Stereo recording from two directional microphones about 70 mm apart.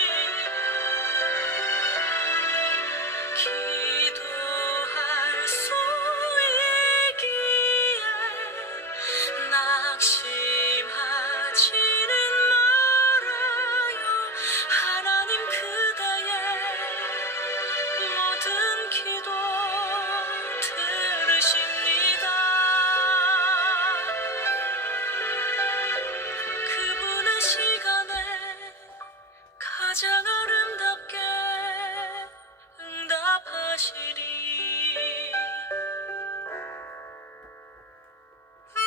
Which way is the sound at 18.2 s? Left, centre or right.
Left.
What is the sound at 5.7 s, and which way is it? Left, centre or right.
Music, left.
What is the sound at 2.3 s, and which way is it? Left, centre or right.
Music, left.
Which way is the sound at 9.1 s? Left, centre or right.
Left.